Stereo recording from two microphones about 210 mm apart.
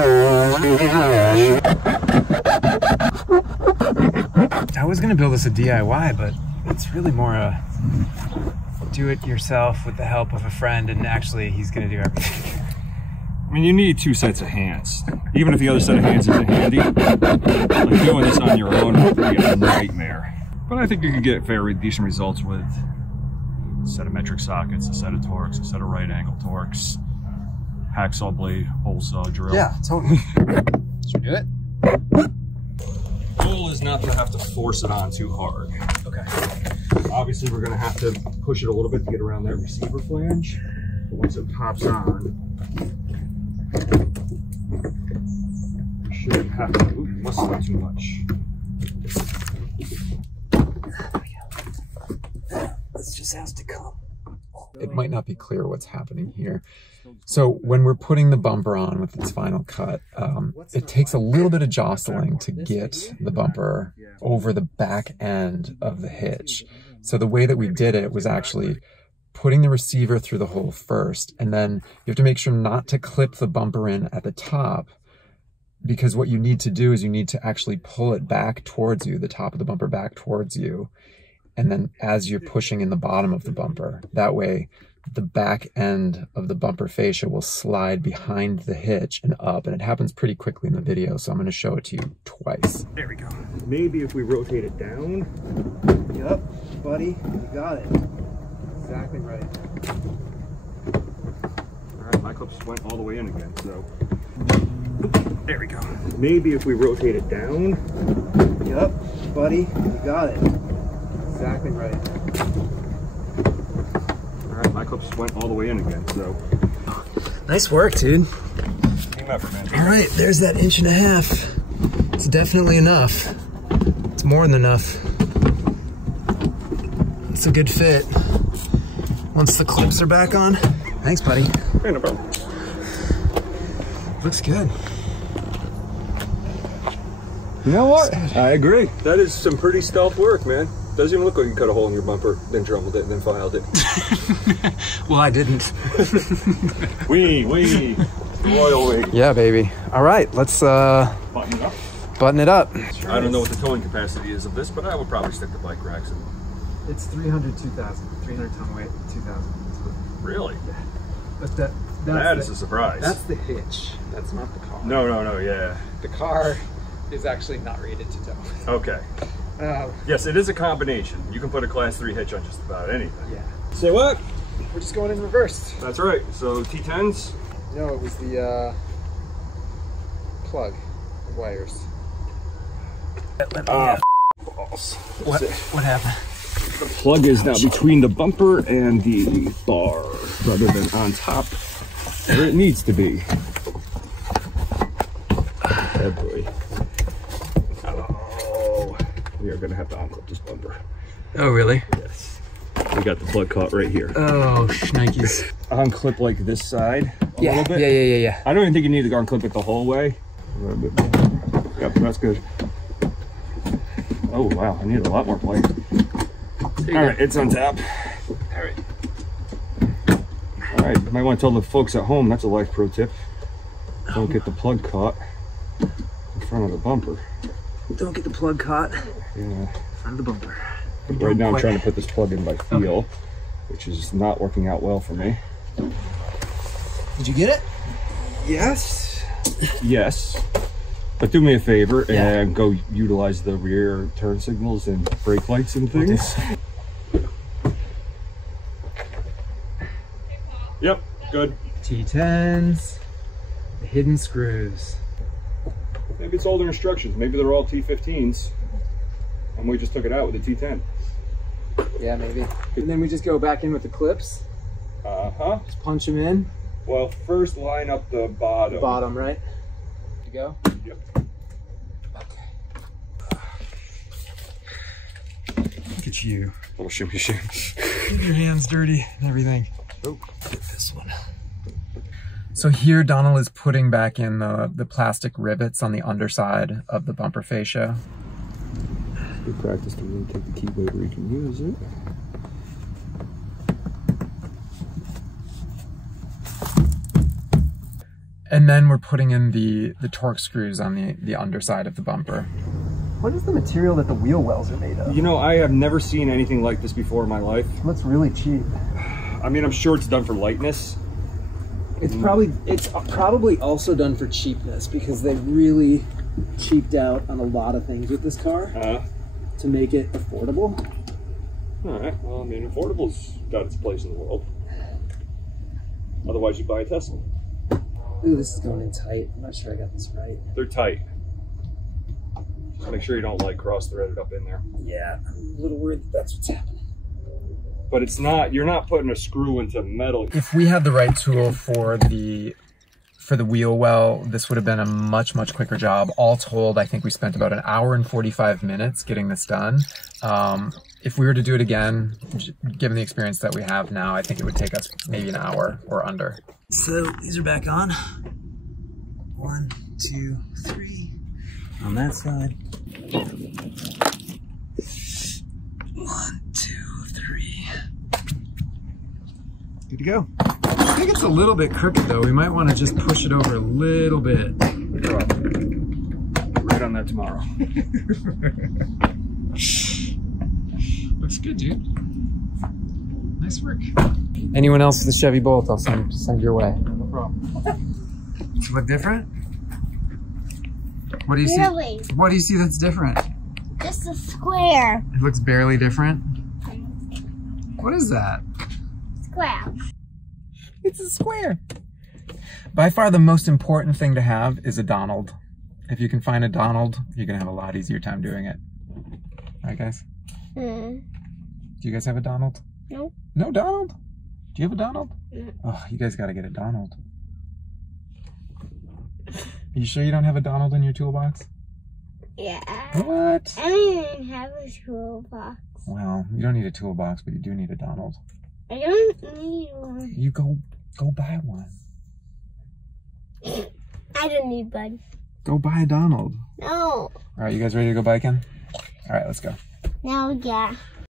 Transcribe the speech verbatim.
I was gonna build this a D I Y, but it's really more a do it yourself with the help of a friend, and actually he's gonna do everything. I mean, you need two sets of hands. Even if the other set of hands isn't handy, like doing this on your own would be a nightmare. But I think you can get very decent results with a set of metric sockets, a set of Torx, a set of right angle Torx, hacksaw blade, hole saw drill. Yeah, totally. Should we do it? The goal is not to have to force it on too hard. Okay. Obviously, we're going to have to push it a little bit to get around that receiver flange. But once it pops on, we shouldn't have to. Ooh, must not too much. This just has to come. It might not be clear what's happening here. So when we're putting the bumper on with its final cut, um, it takes a little bit of jostling to get the bumper over the back end of the hitch. So the way that we did it was actually putting the receiver through the hole first, and then you have to make sure not to clip the bumper in at the top, because what you need to do is you need to actually pull it back towards you, the top of the bumper back towards you, and then as you're pushing in the bottom of the bumper, that way the back end of the bumper fascia will slide behind the hitch and up, and it happens pretty quickly in the video, so I'm going to show it to you twice. There we go. Maybe if we rotate it down. Yep, buddy, you got it. Exactly right. All right, my clips went all the way in again, so. There we go. Maybe if we rotate it down. Yep, buddy, you got it. Exactly right. All right, my clips went all the way in again, so. Nice work, dude. Team effort, man. All right, there's that inch and a half. It's definitely enough. It's more than enough. It's a good fit. Once the clips are back on. Thanks, buddy. Hey, no problem. Looks good. You know what? I agree. That is some pretty stealth work, man. Doesn't even look like you cut a hole in your bumper, then drummed it, and then filed it. Well, I didn't. Wee, wee. Royal wee. Yeah, baby. All right, let's uh, button it up. Button it up. I don't know what the towing capacity is of this, but I would probably stick to bike racks. And... It's three hundred, two thousand. three hundred ton weight, two thousand. Really? Yeah. But that, that's that the, is a surprise. That's the hitch. That's not the car. No, no, no, yeah. The car is actually not rated to tow. Okay. Uh, yes, it is a combination. You can put a class three hitch on just about anything. Yeah. Say what? We're just going in reverse. That's right. So T tens? No, it was the uh, plug, the wires. Ah, uh, balls. What? What happened? The plug is now between the bumper and the bar, rather than on top where it needs to be. Oh boy. Oh, we are gonna have to unclip this bumper. Oh really? Yes. We got the plug caught right here. Oh, shnikes. Unclip like this side a yeah, little bit. Yeah, yeah, yeah, yeah. I don't even think you need to go unclip it the whole way. A little bit more. Yep, that's good. Oh wow, I need a lot more plate. All right, it's on top. All right. All right, you might want to tell the folks at home, that's a life pro tip. Don't get the plug caught in front of the bumper. Don't get the plug caught yeah. in front of the bumper. Right now I'm trying to put this plug in by feel, okay. which is not working out well for me. Did you get it? Yes. Yes. But do me a favor yeah. and go utilize the rear turn signals and brake lights and things. Yep, good. T tens, the hidden screws. Maybe it's all their instructions. Maybe they're all T fifteens and we just took it out with a T ten. Yeah, maybe. And then we just go back in with the clips. Uh-huh. Just punch them in. Well, first line up the bottom. The bottom, right? You go? Yep. Okay. Look at you. Little shimmy shim. Get your hands dirty and everything. Oh, get this one. So here Donald is putting back in the, the plastic rivets on the underside of the bumper fascia. Good practice to really take the key wherever you can use it. And then we're putting in the, the torque screws on the, the underside of the bumper. What is the material that the wheel wells are made of? You know, I have never seen anything like this before in my life. It looks really cheap. I mean, I'm sure it's done for lightness. It's probably it's probably also done for cheapness because they really cheaped out on a lot of things with this car uh, to make it affordable. All right. Well, I mean, affordable's got its place in the world. Otherwise, you buy a Tesla. Ooh, this is going in tight. I'm not sure I got this right. They're tight. Just make sure you don't like cross-thread it up in there. Yeah, I'm a little worried that that's what's happening. But it's not, you're not putting a screw into metal. If we had the right tool for the for the wheel well, this would have been a much, much quicker job. All told, I think we spent about an hour and forty-five minutes getting this done. Um, if we were to do it again, given the experience that we have now, I think it would take us maybe an hour or under. So these are back on. One, two, three. On that side. One, two, three. Good to go. I think it's a little bit crooked though. We might want to just push it over a little bit. Right on that tomorrow. Looks good, dude. Nice work. Anyone else with a Chevy Bolt, I'll send, send your way. No problem. Does it look different? What do you barely. see? What do you see that's different? Just a square. It looks barely different. What is that? Square. It's a square. By far the most important thing to have is a Donald. If you can find a Donald, you're gonna have a lot easier time doing it. Right, guys? Mm. Do you guys have a Donald? No. No Donald? Do you have a Donald? Mm. Oh, you guys gotta get a Donald. Are you sure you don't have a Donald in your toolbox? Yeah. What? I don't even have a toolbox. Well, you don't need a toolbox, but you do need a Donald. I don't need one. You go, go buy one. I don't need one. Go buy a Donald. No. All right, you guys ready to go biking? All right, let's go. Now, yeah.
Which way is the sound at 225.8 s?
Centre (ahead or behind).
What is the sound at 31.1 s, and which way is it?
Speech, 10° left (ahead or behind).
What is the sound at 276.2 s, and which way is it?
Speech, 5° left (ahead or behind).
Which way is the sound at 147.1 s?
25° right (ahead or behind).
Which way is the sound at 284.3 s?
Centre (ahead or behind).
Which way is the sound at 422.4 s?
10° left (ahead or behind).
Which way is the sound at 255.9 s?
15° left (ahead or behind).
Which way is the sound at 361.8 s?
10° left (ahead or behind).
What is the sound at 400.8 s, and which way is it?
Speech, 10° left (ahead or behind).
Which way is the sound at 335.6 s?
25° right (ahead or behind).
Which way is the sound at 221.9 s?
5° right (ahead or behind).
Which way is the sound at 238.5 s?
Centre (ahead or behind).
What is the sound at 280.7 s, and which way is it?
Speech, 40° right (ahead or behind).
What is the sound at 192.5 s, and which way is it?
Speech, 15° right (ahead or behind).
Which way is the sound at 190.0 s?
20° left (ahead or behind).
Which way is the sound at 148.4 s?
30° left (ahead or behind).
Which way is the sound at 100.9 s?
15° left (ahead or behind).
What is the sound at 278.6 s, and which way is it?
Speech, 10° left (ahead or behind).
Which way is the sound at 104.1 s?
15° left (ahead or behind).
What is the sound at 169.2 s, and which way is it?
Speech, centre (ahead or behind).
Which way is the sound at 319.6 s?
25° right (ahead or behind).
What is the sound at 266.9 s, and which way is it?
Speech, 10° left (ahead or behind).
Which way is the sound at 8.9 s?
Centre (ahead or behind).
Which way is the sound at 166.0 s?
Centre (ahead or behind).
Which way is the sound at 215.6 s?
15° right (ahead or behind).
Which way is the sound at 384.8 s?
15° right (ahead or behind).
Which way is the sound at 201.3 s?
5° right (ahead or behind).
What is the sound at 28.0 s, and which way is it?
Speech, 10° right (ahead or behind).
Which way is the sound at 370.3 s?
20° right (ahead or behind).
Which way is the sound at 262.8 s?
15° right (ahead or behind).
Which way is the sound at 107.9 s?
15° left (ahead or behind).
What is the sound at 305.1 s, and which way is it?
Speech, 15° left (ahead or behind).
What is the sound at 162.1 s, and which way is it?
Speech, 10° left (ahead or behind).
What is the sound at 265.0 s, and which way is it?
Speech, 15° left (ahead or behind).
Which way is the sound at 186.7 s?
15° left (ahead or behind).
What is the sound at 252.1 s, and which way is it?
Speech, centre (ahead or behind).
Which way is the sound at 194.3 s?
15° left (ahead or behind).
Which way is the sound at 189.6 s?
20° left (ahead or behind).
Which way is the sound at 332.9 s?
15° left (ahead or behind).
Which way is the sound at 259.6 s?
15° left (ahead or behind).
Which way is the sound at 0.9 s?
5° right (ahead or behind).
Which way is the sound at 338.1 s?
10° left (ahead or behind).